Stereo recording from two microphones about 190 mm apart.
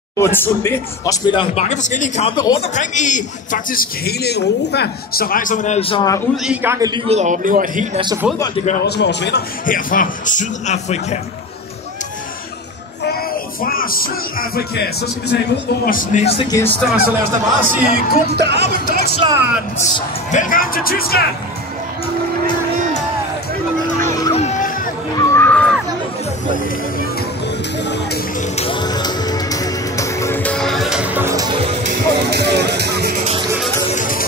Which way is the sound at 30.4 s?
Centre (ahead or behind).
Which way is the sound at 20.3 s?
45° left (ahead or behind).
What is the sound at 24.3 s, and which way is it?
Music, 35° left (ahead or behind).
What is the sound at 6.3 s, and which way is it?
A man's voice, 5° right (ahead or behind).